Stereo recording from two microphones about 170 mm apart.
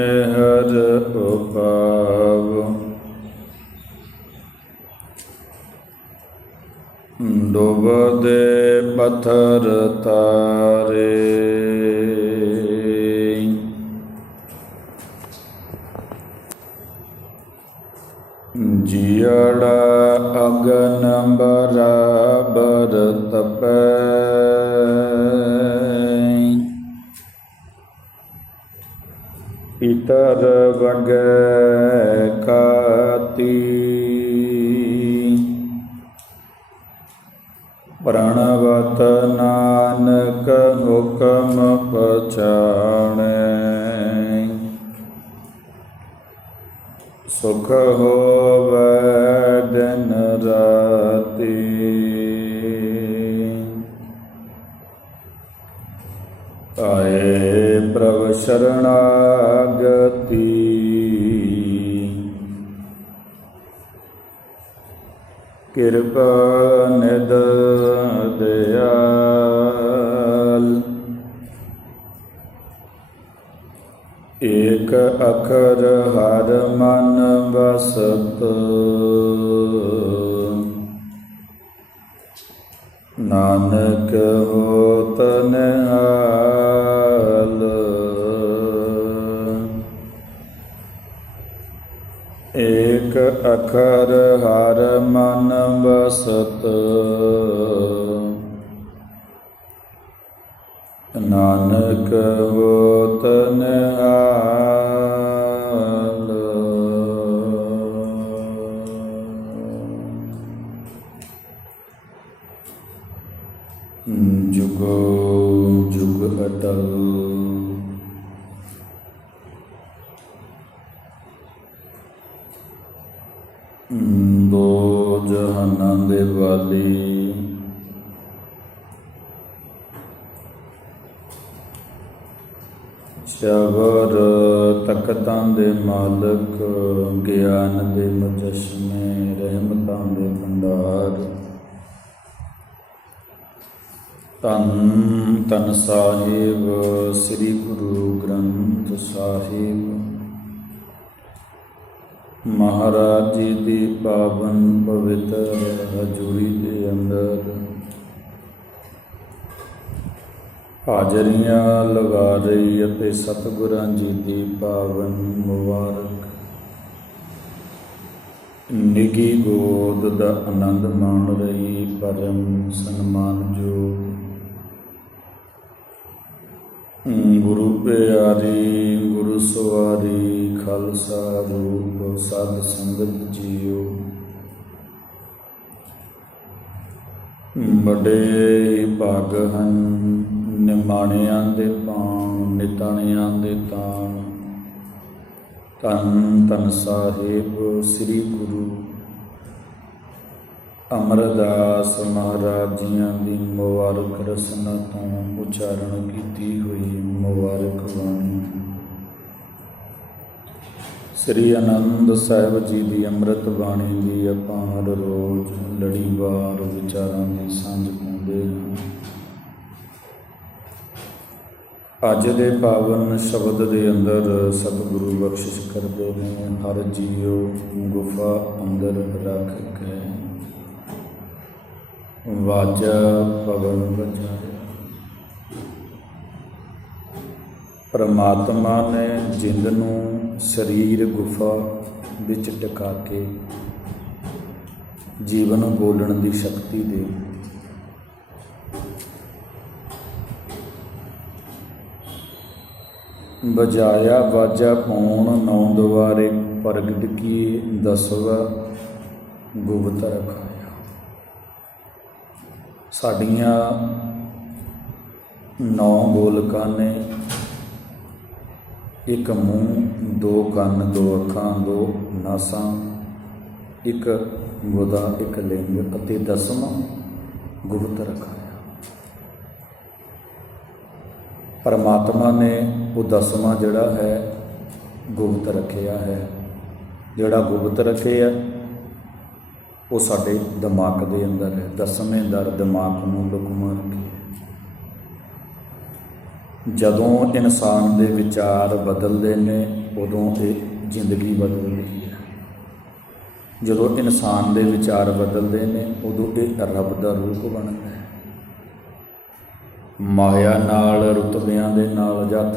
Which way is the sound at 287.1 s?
20° left (ahead or behind).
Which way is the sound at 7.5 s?
5° left (ahead or behind).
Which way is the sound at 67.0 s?
15° left (ahead or behind).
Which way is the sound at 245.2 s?
15° left (ahead or behind).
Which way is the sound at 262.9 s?
15° left (ahead or behind).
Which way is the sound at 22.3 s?
25° left (ahead or behind).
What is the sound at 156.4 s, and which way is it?
Mantra, 20° left (ahead or behind).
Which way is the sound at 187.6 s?
10° left (ahead or behind).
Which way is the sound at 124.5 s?
15° left (ahead or behind).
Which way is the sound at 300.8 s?
15° left (ahead or behind).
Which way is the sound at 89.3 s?
20° left (ahead or behind).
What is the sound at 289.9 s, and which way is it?
A man's voice, 15° left (ahead or behind).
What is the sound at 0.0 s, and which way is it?
Mantra, 15° left (ahead or behind).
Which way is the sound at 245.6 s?
20° left (ahead or behind).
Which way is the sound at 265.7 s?
15° left (ahead or behind).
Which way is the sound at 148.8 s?
15° left (ahead or behind).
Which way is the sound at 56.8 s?
10° left (ahead or behind).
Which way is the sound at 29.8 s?
10° left (ahead or behind).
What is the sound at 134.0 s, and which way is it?
Mantra, 15° left (ahead or behind).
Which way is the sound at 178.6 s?
10° left (ahead or behind).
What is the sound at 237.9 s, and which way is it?
A man's voice, 15° left (ahead or behind).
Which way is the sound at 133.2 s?
15° left (ahead or behind).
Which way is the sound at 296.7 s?
15° left (ahead or behind).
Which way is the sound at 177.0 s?
10° left (ahead or behind).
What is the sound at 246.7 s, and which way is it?
A man's voice, 20° left (ahead or behind).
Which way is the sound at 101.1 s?
15° left (ahead or behind).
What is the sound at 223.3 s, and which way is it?
A man's voice, 15° left (ahead or behind).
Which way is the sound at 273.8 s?
15° left (ahead or behind).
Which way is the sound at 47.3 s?
15° left (ahead or behind).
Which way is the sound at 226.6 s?
20° left (ahead or behind).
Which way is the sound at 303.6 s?
15° left (ahead or behind).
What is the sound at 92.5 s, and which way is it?
Mantra, 15° left (ahead or behind).